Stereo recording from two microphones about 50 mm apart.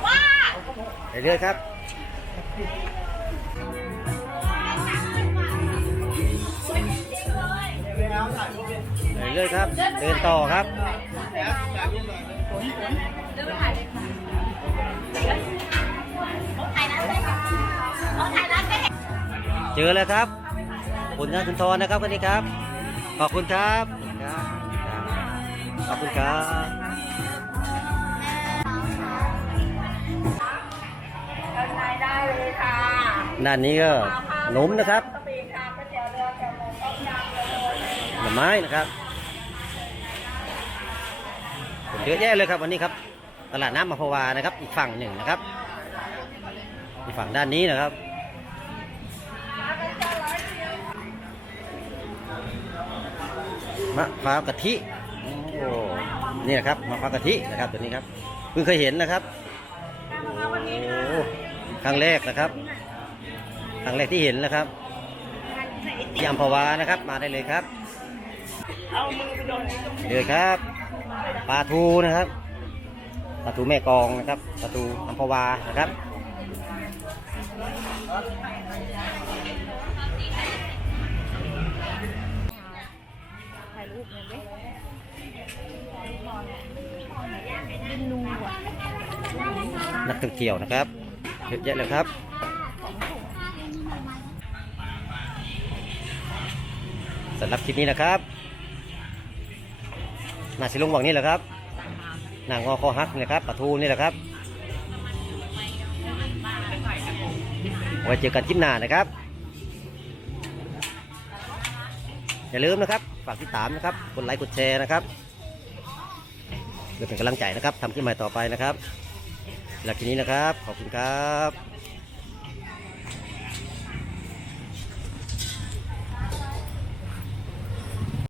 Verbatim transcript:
เรื่อยๆครับเรื่อยๆครับเดินต่อครับเจอแล้วครับคุณนสุนทรนะครับวันนี้ครับขอบคุณครับขอบคุณครับได้เลยค่ะด้านนี้ก็หนุ่มนะครับหน่อไม้นะครับเยอะแยะเลยครับวันนี้ครับตลาดน้ำอัมพวานะครับอีกฝั่งหนึ่งนะครับอีกฝั่งด้านนี้นะครับมะพร้าวกะทิโอ้นี่นะครับมะพร้าวกะทินะครับตัวนี้ครับเพิ่งเคยเห็นนะครับโอ้ครั้งแรกนะครับครั้งแรกที่เห็นนะครับที่อัมพวานะครับมาได้เลยครับเดี๋ยวครับปลาทูนะครับปลาทูแม่กองนะครับปลาทูอัมพวานะครับถ่ายรูปหน่อยดินักท่องเที่ยวนะครับเยอะแยะเลยครับสำหรับคลิปนี้นะครับนาสิลงหวังนี่แหละครับนางงอคอฮักนี่แหละครับปลาทูนี่แหละครับไว้เจอกันคลิปหน้านะครับอย่าลืมนะครับฝากติดตามนะครับกดไลค์กดแชร์นะครับเพื่อเป็นกำลังใจนะครับทำคลิปใหม่ต่อไปนะครับหลังจากนี้นะครับขอบคุณครับ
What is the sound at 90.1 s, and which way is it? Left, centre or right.
Speech, centre.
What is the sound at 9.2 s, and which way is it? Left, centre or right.
Speech, left.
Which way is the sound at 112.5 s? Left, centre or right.
Left.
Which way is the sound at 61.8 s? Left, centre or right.
Left.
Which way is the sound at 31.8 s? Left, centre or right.
Centre.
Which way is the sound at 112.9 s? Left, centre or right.
Centre.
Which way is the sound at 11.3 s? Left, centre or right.
Left.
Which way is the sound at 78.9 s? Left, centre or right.
Left.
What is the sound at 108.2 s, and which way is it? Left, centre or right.
Speech, left.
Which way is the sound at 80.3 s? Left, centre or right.
Centre.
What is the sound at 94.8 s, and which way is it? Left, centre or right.
Music, centre.